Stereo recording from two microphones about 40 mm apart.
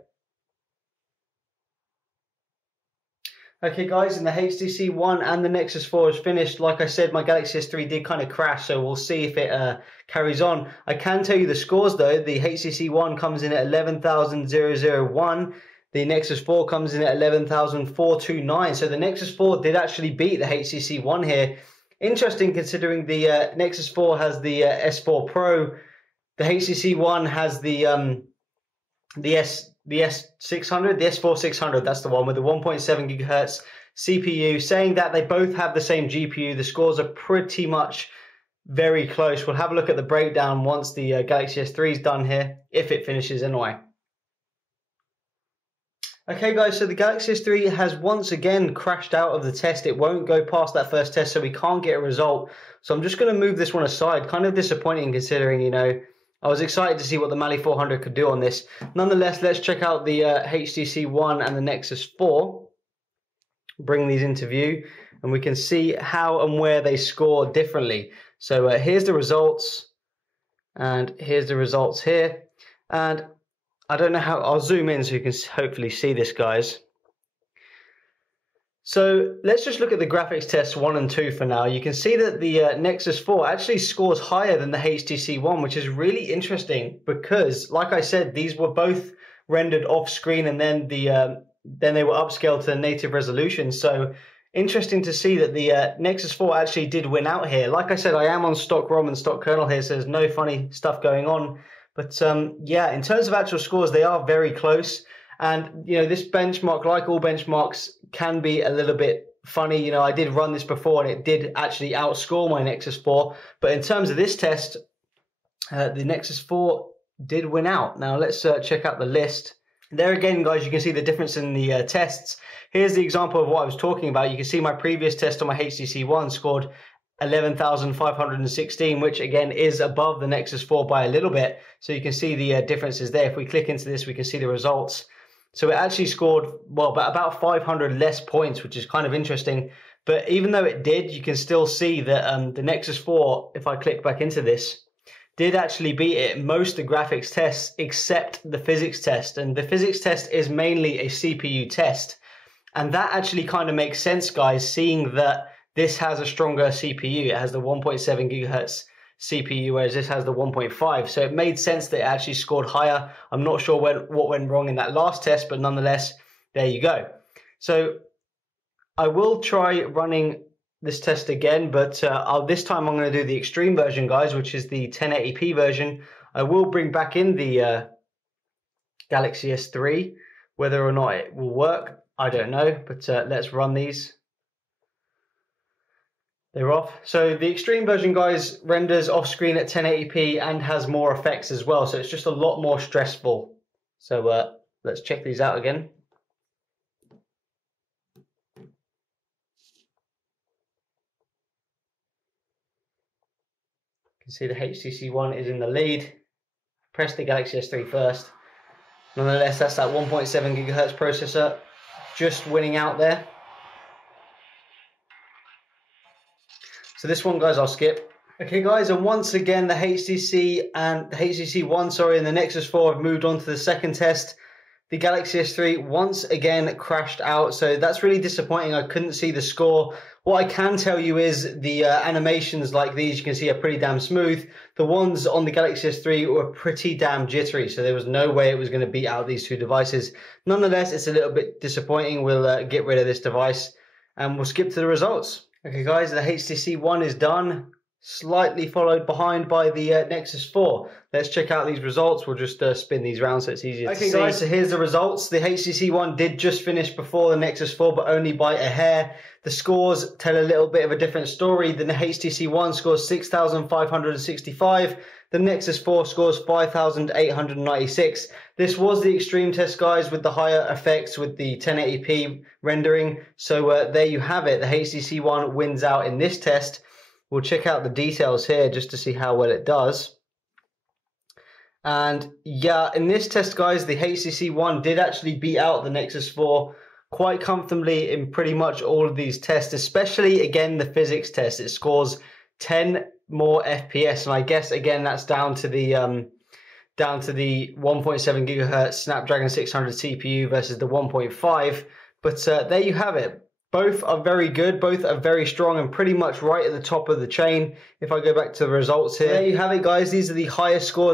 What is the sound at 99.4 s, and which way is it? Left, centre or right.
Speech, centre.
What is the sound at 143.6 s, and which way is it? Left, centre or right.
Speech, centre.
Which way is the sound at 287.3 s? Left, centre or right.
Centre.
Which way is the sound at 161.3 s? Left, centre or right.
Centre.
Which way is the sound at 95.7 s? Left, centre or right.
Centre.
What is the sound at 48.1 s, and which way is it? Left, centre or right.
Speech, centre.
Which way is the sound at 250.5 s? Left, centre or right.
Centre.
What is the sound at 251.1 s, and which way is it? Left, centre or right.
Speech, centre.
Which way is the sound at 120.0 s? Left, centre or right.
Centre.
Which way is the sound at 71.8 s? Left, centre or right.
Centre.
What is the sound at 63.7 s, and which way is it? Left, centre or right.
Speech, centre.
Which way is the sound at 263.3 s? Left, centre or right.
Centre.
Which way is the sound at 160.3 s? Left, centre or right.
Centre.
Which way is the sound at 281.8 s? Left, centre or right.
Centre.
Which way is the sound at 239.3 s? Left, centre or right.
Centre.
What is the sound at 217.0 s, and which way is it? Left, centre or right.
Speech, centre.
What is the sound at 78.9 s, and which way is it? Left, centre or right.
Speech, centre.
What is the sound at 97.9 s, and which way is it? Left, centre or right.
Speech, centre.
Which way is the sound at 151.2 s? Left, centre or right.
Centre.